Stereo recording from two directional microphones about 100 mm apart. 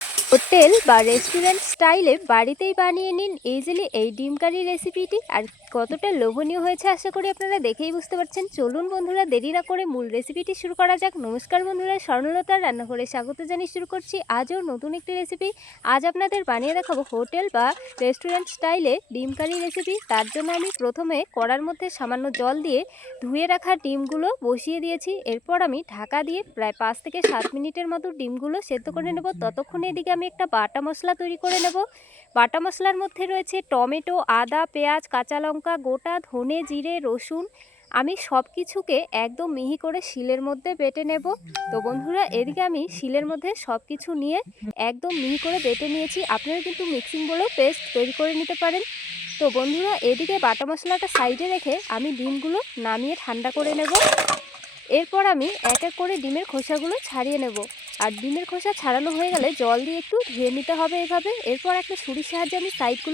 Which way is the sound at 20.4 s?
5° left (ahead or behind).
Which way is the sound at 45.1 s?
10° left (ahead or behind).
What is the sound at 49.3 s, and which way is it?
Insect, 25° left (ahead or behind).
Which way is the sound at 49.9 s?
30° left (ahead or behind).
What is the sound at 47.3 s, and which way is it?
Speech, 20° left (ahead or behind).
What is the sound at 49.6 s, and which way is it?
Speech, 10° left (ahead or behind).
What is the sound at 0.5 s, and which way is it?
Speech, 30° left (ahead or behind).